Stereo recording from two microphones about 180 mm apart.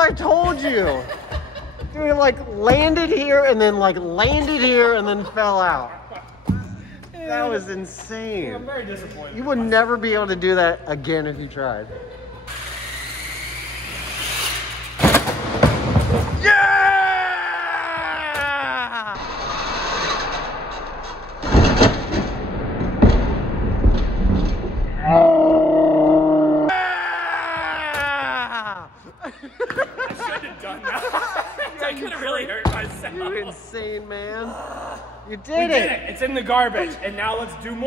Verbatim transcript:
I told you. Dude, it like landed here and then like landed here and then fell out. That was insane. I'm very disappointed. You would never be able to do that again if you tried. Yeah! I should have done that. I could have really hurt myself. You insane man. You did, we it. did it. It's in the garbage. And now let's do more.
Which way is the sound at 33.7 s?
20° left (ahead or behind).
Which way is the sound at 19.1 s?
65° right (ahead or behind).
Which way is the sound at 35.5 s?
10° left (ahead or behind).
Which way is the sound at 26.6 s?
5° left (ahead or behind).